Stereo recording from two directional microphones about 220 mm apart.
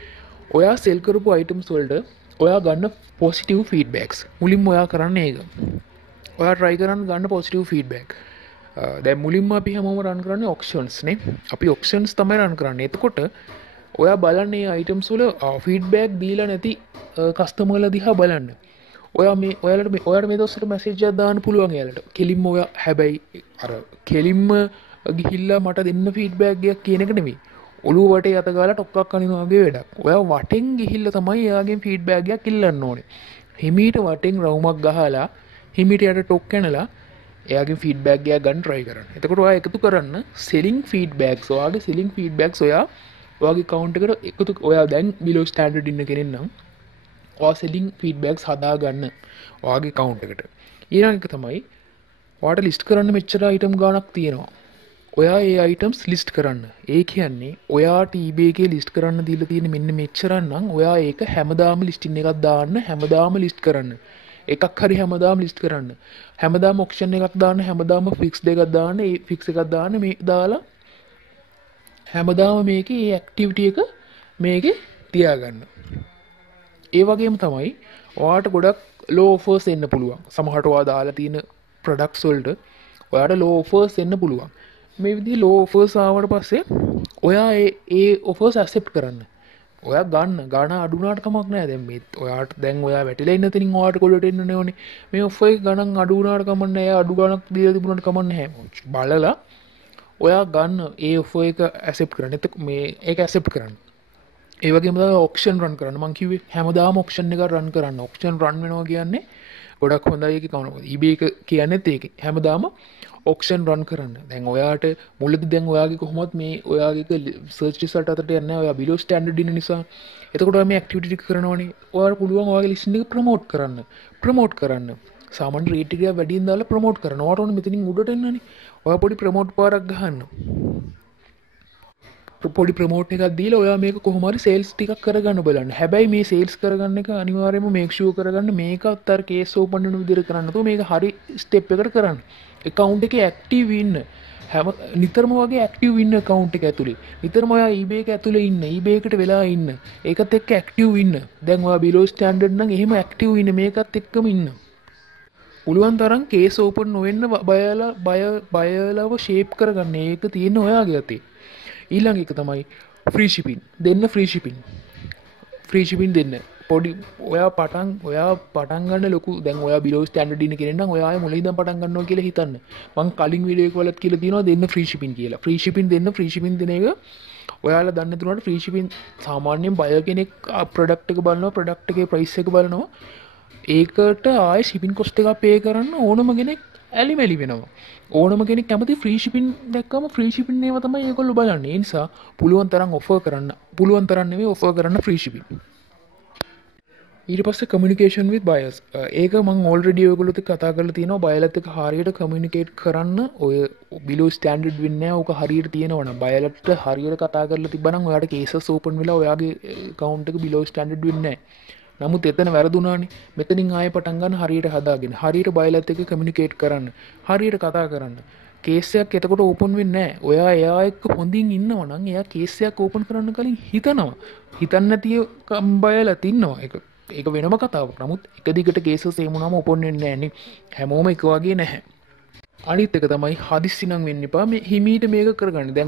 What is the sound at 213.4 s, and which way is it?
Speech, 20° right (ahead or behind).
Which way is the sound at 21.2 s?
40° right (ahead or behind).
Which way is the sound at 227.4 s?
45° right (ahead or behind).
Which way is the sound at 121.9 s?
25° right (ahead or behind).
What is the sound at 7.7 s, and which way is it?
Speech, 45° right (ahead or behind).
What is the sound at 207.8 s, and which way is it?
Speech, 45° right (ahead or behind).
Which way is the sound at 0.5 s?
40° right (ahead or behind).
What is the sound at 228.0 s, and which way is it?
Speech, 30° right (ahead or behind).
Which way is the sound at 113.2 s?
40° right (ahead or behind).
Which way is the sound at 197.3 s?
25° right (ahead or behind).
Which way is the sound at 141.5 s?
30° right (ahead or behind).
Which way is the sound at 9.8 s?
20° right (ahead or behind).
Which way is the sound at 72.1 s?
30° right (ahead or behind).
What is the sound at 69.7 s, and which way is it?
Speech, 40° right (ahead or behind).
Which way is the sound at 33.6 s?
40° right (ahead or behind).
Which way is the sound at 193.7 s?
50° right (ahead or behind).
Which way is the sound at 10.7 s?
35° right (ahead or behind).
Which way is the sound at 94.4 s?
35° right (ahead or behind).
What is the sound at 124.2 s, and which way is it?
Speech, 40° right (ahead or behind).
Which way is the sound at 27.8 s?
45° right (ahead or behind).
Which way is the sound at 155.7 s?
35° right (ahead or behind).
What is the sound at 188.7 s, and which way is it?
Speech, 30° right (ahead or behind).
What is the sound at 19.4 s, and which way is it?
Speech, 35° right (ahead or behind).